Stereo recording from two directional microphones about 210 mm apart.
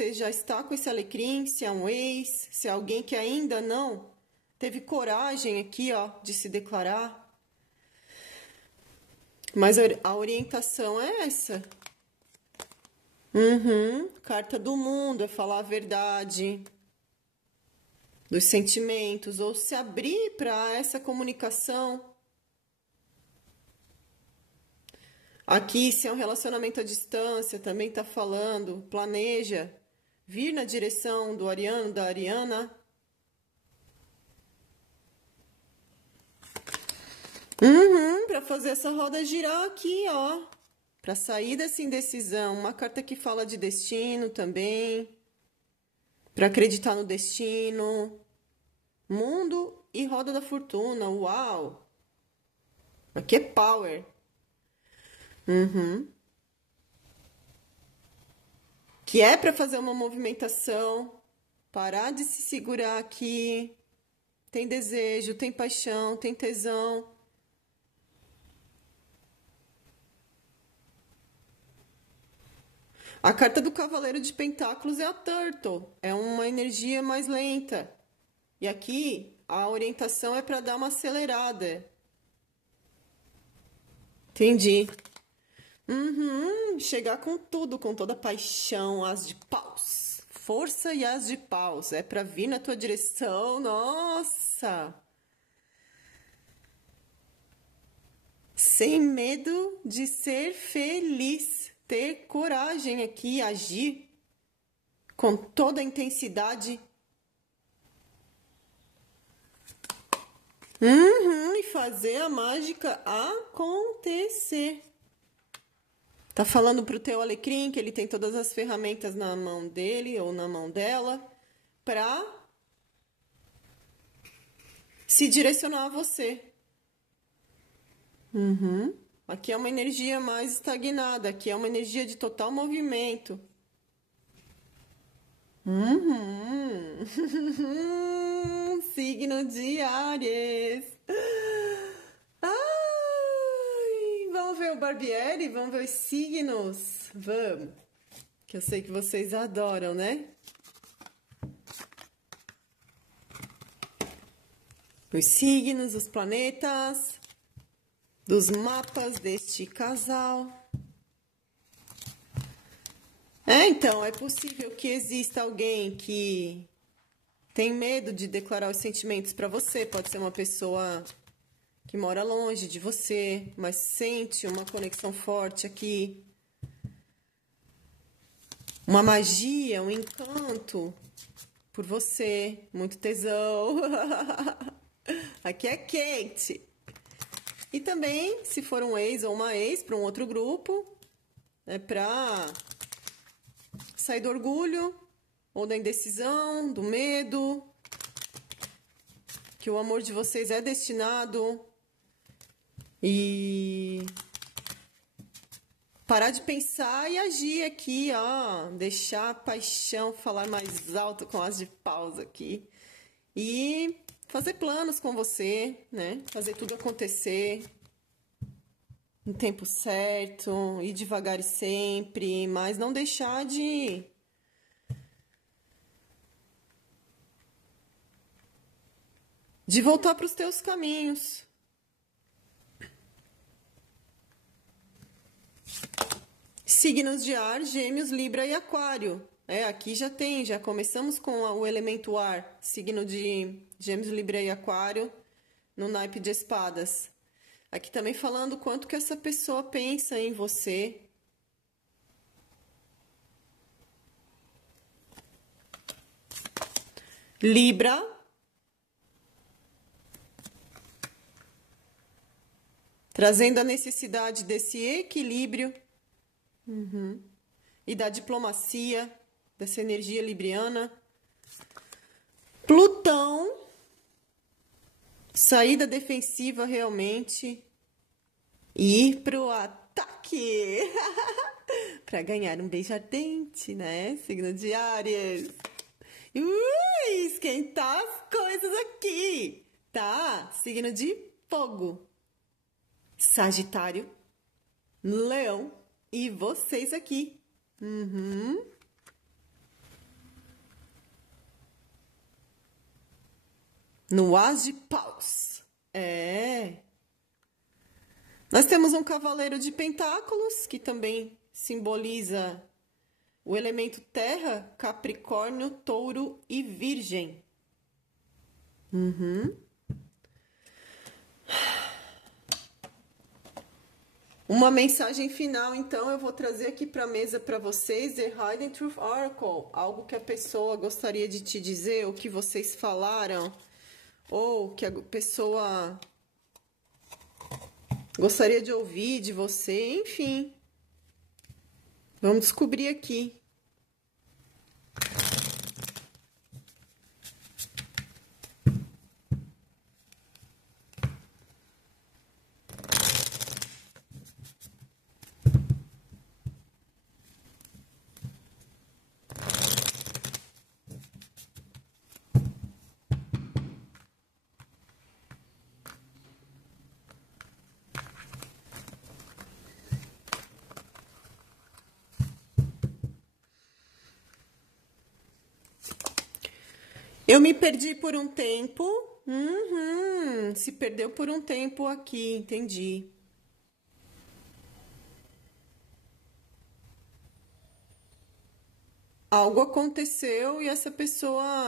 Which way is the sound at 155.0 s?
35° right (ahead or behind).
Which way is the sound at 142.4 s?
45° right (ahead or behind).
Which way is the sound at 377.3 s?
40° right (ahead or behind).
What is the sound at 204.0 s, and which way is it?
Typing, 20° right (ahead or behind).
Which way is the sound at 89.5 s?
40° right (ahead or behind).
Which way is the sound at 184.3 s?
40° right (ahead or behind).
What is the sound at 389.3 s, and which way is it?
A woman's voice, 40° right (ahead or behind).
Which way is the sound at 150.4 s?
20° right (ahead or behind).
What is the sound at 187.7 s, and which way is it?
A woman's voice, 40° right (ahead or behind).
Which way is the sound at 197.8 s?
20° right (ahead or behind).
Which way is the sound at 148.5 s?
40° right (ahead or behind).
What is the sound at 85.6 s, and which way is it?
A woman's voice, 40° right (ahead or behind).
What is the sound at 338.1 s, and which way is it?
A woman's voice, 50° right (ahead or behind).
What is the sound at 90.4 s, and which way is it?
Speech, 45° right (ahead or behind).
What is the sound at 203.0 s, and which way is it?
A woman's voice, 40° right (ahead or behind).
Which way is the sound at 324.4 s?
40° right (ahead or behind).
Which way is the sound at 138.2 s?
45° right (ahead or behind).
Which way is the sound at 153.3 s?
40° right (ahead or behind).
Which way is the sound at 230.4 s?
35° right (ahead or behind).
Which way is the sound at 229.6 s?
40° right (ahead or behind).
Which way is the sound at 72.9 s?
35° right (ahead or behind).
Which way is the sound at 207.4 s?
45° right (ahead or behind).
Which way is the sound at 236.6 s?
40° right (ahead or behind).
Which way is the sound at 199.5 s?
45° right (ahead or behind).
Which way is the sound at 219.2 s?
30° right (ahead or behind).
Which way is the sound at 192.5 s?
20° right (ahead or behind).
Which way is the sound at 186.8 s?
20° right (ahead or behind).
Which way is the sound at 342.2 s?
50° right (ahead or behind).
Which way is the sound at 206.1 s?
40° right (ahead or behind).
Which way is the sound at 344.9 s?
20° right (ahead or behind).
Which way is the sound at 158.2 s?
40° right (ahead or behind).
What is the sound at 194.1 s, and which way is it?
Speech, 40° right (ahead or behind).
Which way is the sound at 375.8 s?
15° right (ahead or behind).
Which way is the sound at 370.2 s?
15° right (ahead or behind).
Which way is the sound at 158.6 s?
40° right (ahead or behind).